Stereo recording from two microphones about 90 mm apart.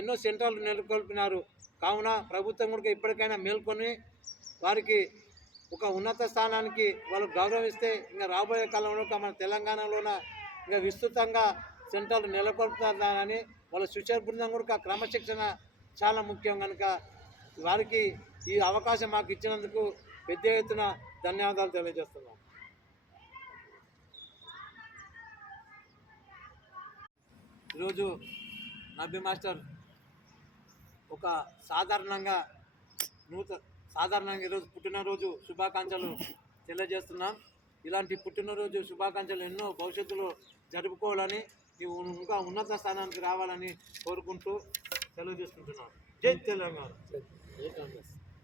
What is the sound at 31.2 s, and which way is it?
A man's voice, 30° left (ahead or behind).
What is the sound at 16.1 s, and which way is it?
A man's voice, 40° left (ahead or behind).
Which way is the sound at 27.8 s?
35° left (ahead or behind).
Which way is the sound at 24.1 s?
35° right (ahead or behind).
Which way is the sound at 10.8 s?
50° left (ahead or behind).